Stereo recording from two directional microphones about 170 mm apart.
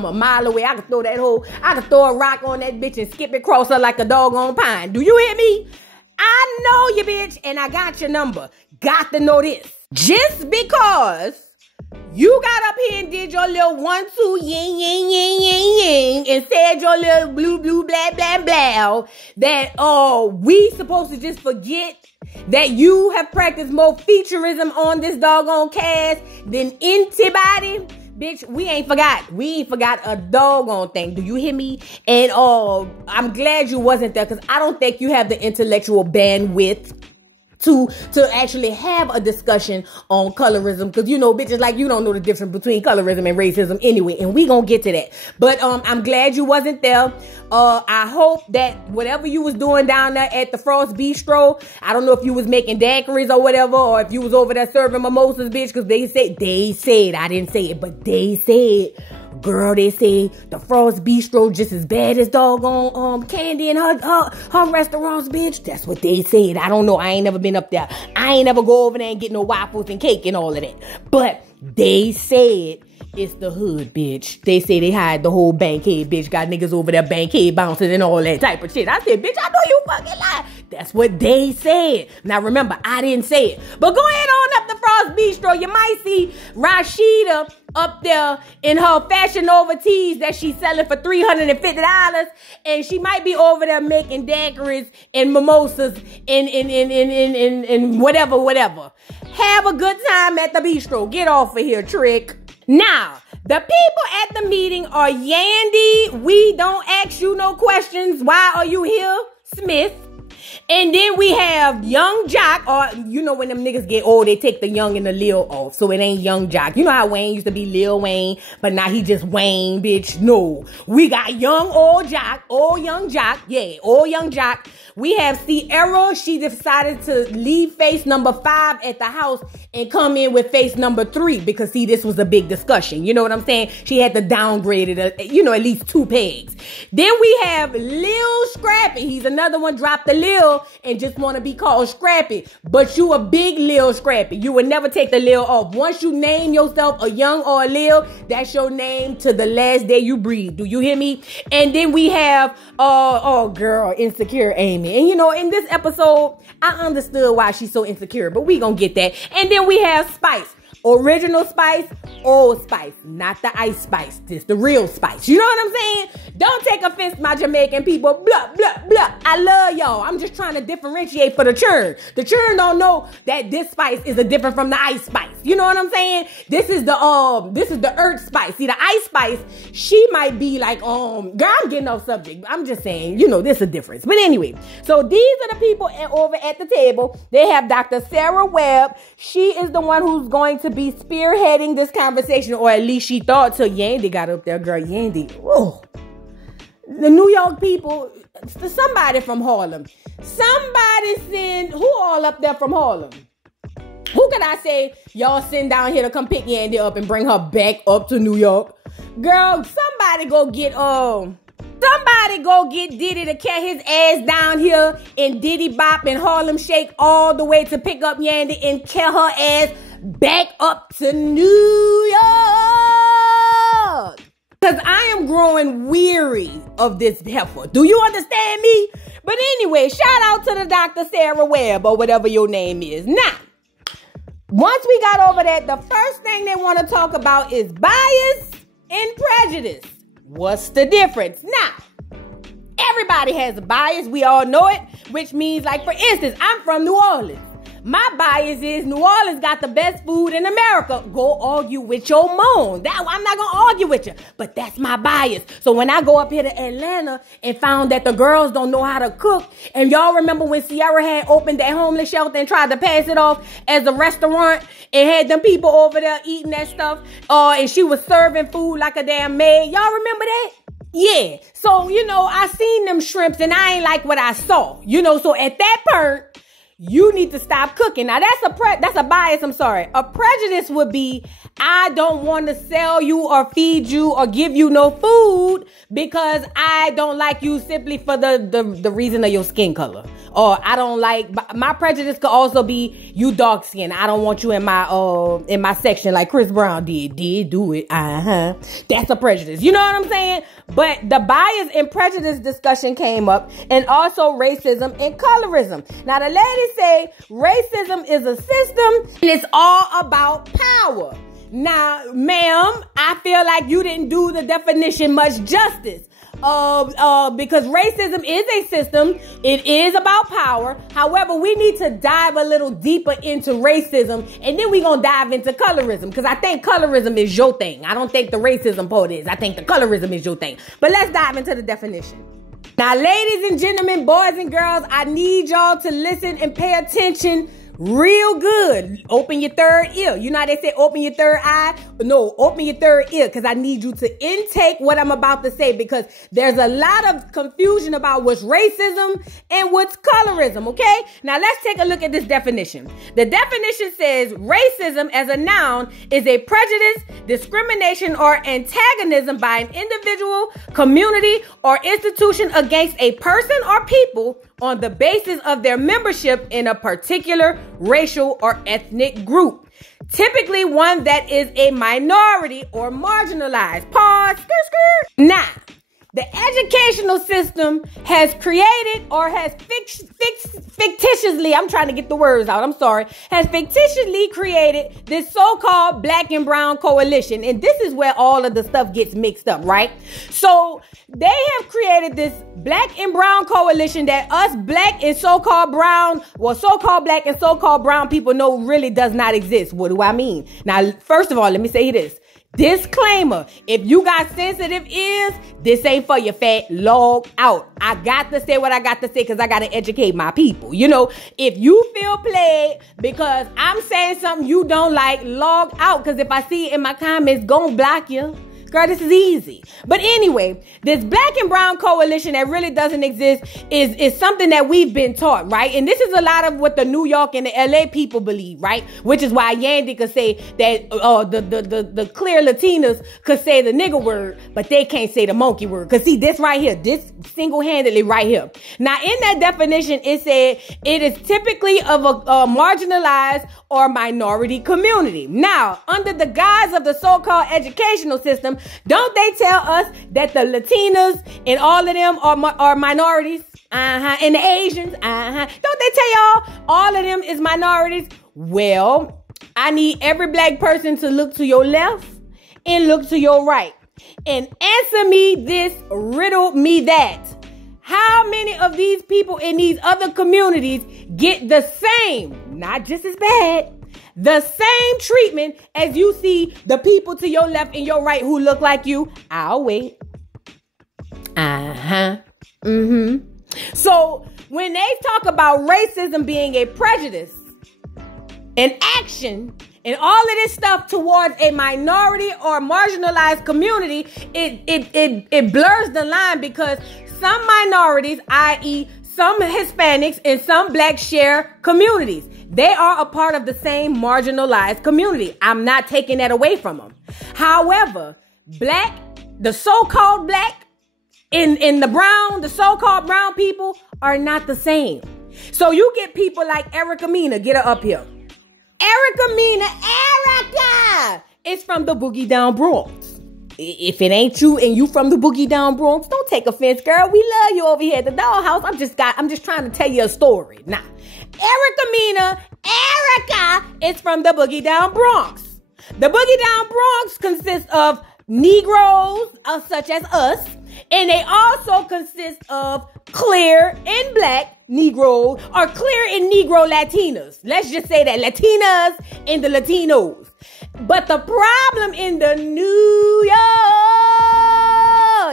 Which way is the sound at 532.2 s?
5° left (ahead or behind).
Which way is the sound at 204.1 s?
25° left (ahead or behind).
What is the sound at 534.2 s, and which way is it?
A woman's voice, centre (ahead or behind).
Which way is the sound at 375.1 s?
10° left (ahead or behind).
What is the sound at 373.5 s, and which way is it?
Speech, 5° right (ahead or behind).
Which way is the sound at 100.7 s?
Centre (ahead or behind).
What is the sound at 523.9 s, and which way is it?
A woman's voice, 5° left (ahead or behind).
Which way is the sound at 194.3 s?
15° right (ahead or behind).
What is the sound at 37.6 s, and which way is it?
A woman's voice, 20° left (ahead or behind).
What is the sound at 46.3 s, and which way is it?
Speech, 15° left (ahead or behind).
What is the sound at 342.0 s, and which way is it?
A woman's voice, 30° left (ahead or behind).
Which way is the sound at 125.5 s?
15° left (ahead or behind).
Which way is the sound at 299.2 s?
5° right (ahead or behind).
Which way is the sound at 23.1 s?
15° left (ahead or behind).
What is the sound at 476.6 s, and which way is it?
Speech, 20° right (ahead or behind).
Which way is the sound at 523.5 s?
5° right (ahead or behind).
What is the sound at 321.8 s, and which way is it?
A woman's voice, 10° left (ahead or behind).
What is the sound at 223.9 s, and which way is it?
Sigh, 25° right (ahead or behind).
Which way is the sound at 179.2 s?
20° left (ahead or behind).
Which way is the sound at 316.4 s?
45° left (ahead or behind).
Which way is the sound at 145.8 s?
25° left (ahead or behind).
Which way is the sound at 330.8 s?
20° right (ahead or behind).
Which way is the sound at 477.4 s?
5° left (ahead or behind).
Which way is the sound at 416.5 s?
Centre (ahead or behind).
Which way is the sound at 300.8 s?
5° right (ahead or behind).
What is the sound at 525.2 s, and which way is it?
A woman's voice, centre (ahead or behind).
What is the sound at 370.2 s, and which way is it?
A woman's voice, 5° left (ahead or behind).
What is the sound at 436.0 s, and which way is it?
A woman's voice, 15° right (ahead or behind).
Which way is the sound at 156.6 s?
10° left (ahead or behind).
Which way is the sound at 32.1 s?
10° left (ahead or behind).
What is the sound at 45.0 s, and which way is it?
A woman's voice, 20° left (ahead or behind).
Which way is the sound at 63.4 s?
10° left (ahead or behind).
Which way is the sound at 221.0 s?
20° left (ahead or behind).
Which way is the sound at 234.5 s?
25° left (ahead or behind).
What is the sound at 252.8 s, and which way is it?
Speech, 5° right (ahead or behind).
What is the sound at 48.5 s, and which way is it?
A woman's voice, 5° right (ahead or behind).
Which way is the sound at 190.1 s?
25° left (ahead or behind).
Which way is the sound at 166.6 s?
10° left (ahead or behind).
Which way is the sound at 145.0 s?
5° right (ahead or behind).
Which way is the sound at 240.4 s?
Centre (ahead or behind).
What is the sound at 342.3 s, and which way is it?
A woman's voice, 20° left (ahead or behind).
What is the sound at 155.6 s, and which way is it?
A woman's voice, 10° right (ahead or behind).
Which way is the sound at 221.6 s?
25° left (ahead or behind).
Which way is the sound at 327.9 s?
15° left (ahead or behind).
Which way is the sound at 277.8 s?
5° right (ahead or behind).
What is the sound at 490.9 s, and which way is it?
Speech, 20° left (ahead or behind).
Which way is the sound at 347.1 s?
25° left (ahead or behind).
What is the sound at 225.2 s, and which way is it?
A woman's voice, 25° left (ahead or behind).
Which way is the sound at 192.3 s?
15° left (ahead or behind).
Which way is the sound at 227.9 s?
10° left (ahead or behind).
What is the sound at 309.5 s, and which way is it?
A woman's voice, 5° left (ahead or behind).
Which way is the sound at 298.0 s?
15° right (ahead or behind).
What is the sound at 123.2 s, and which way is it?
A woman's voice, centre (ahead or behind).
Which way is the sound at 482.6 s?
20° left (ahead or behind).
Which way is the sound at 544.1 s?
10° right (ahead or behind).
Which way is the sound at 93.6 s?
20° right (ahead or behind).